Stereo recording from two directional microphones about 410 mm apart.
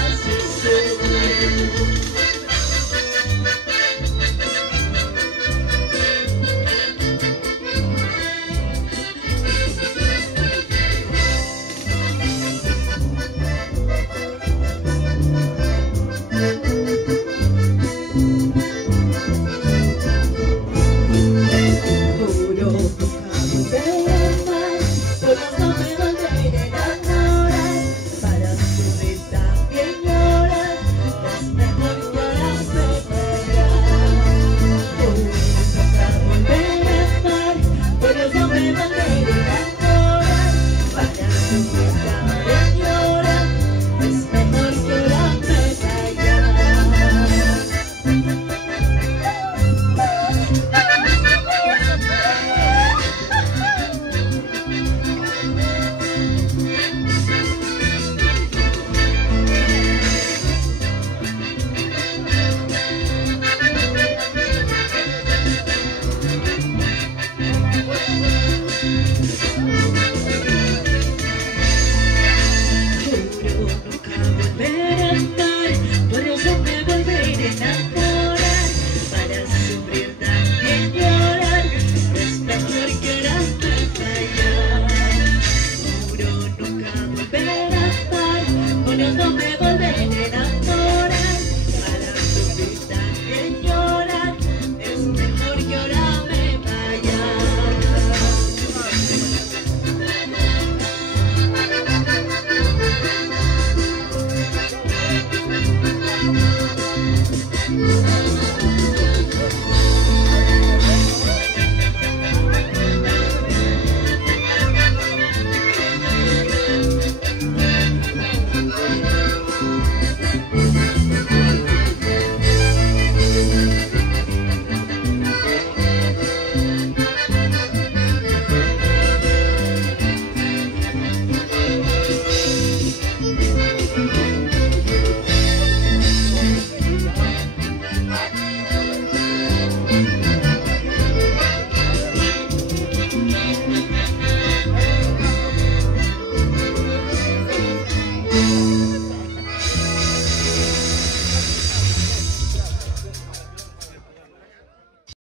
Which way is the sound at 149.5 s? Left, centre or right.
Centre.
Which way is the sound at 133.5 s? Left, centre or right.
Centre.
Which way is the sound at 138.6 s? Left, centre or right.
Centre.